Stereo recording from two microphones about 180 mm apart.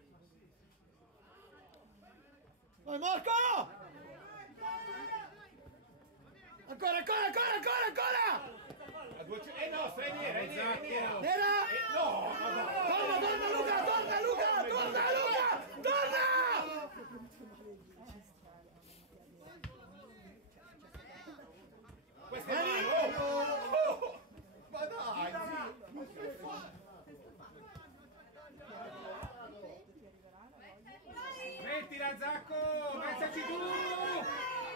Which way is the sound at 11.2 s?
60° right (ahead or behind).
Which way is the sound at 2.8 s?
40° right (ahead or behind).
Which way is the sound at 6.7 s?
60° right (ahead or behind).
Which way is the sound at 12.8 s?
65° right (ahead or behind).